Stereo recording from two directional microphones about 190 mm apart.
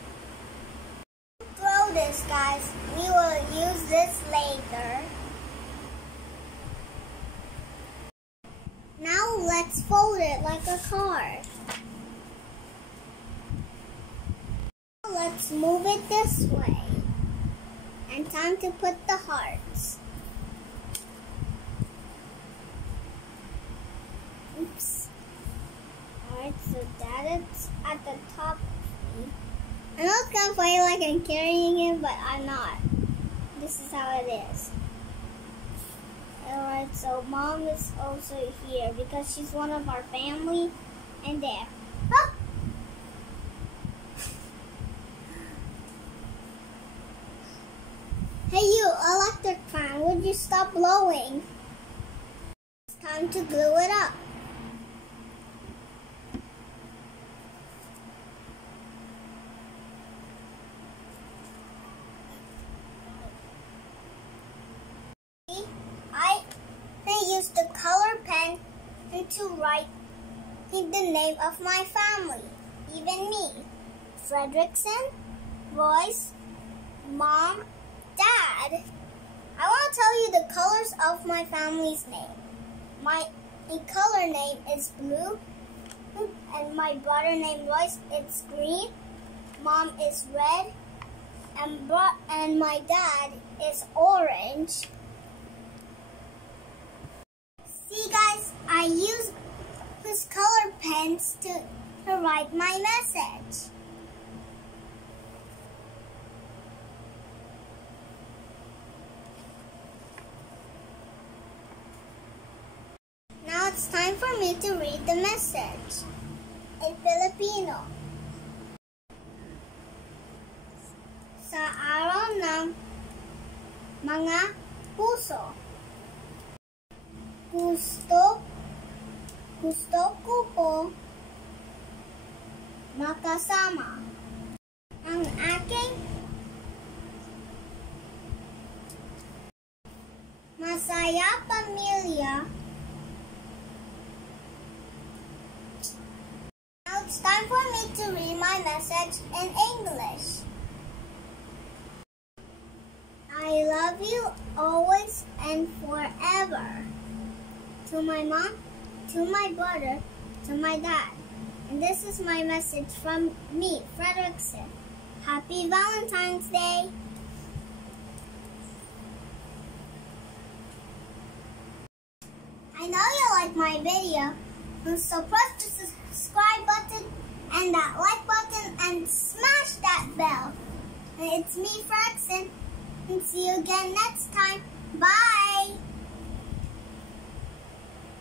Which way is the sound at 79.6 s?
15° right (ahead or behind).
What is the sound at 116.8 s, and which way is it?
Child singing, 10° left (ahead or behind).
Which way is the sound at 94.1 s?
20° right (ahead or behind).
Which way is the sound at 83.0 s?
15° right (ahead or behind).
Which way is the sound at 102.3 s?
Centre (ahead or behind).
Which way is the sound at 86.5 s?
20° right (ahead or behind).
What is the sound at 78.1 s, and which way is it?
A child's voice, 30° right (ahead or behind).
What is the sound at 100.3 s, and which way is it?
Child singing, 15° right (ahead or behind).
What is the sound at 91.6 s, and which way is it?
Child singing, 20° right (ahead or behind).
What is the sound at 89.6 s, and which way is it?
A child's voice, 15° right (ahead or behind).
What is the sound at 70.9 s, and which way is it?
A child's voice, 20° right (ahead or behind).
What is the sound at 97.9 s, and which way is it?
Child singing, 5° right (ahead or behind).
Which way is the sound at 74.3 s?
25° right (ahead or behind).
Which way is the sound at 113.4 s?
Centre (ahead or behind).